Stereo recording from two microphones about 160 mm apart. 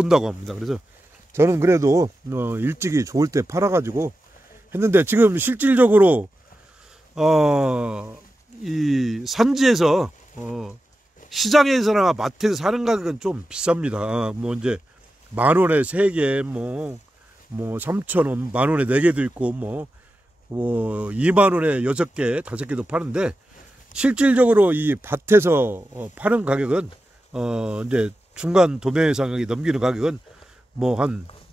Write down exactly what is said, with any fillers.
온다고 합니다. 그래서 저는 그래도 어, 일찍이 좋을 때 팔아가지고 했는데, 지금 실질적으로 어, 이 산지에서 어, 시장에서나 마트에서 사는 가격은 좀 비쌉니다. 뭐 이제 만 원에 세 개, 뭐, 뭐 삼천 원, 만 원에 네 개도 있고, 뭐, 뭐 이만 원에 여섯 개, 다섯 개도 파는데, 실질적으로 이 밭에서 어, 파는 가격은 어, 이제 중간 도매 상각이 넘기는 가격은 뭐 한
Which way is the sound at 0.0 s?
5° right (ahead or behind).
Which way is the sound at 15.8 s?
10° right (ahead or behind).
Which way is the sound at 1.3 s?
15° right (ahead or behind).